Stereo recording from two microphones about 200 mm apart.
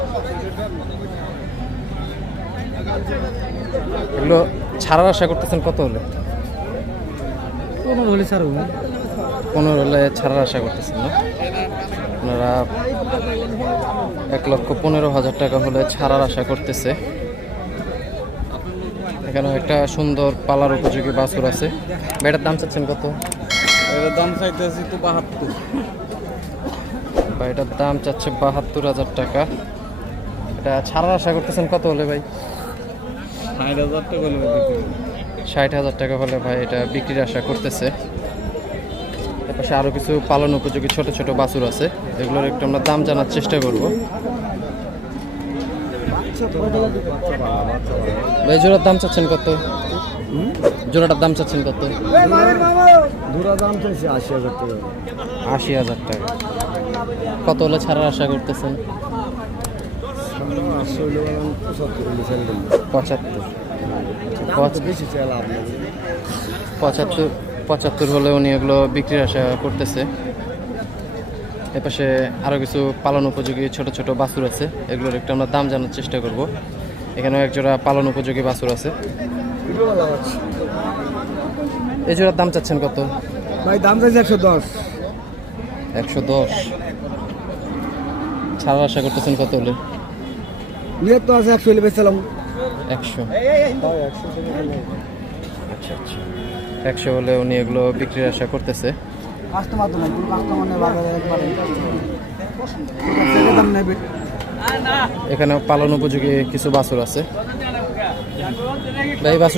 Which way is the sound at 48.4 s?
25° right (ahead or behind).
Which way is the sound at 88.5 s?
20° right (ahead or behind).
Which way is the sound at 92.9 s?
25° right (ahead or behind).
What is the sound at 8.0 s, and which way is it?
Speech, 65° right (ahead or behind).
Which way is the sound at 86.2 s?
30° right (ahead or behind).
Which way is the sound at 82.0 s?
10° right (ahead or behind).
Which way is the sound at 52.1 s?
65° right (ahead or behind).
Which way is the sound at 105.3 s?
10° right (ahead or behind).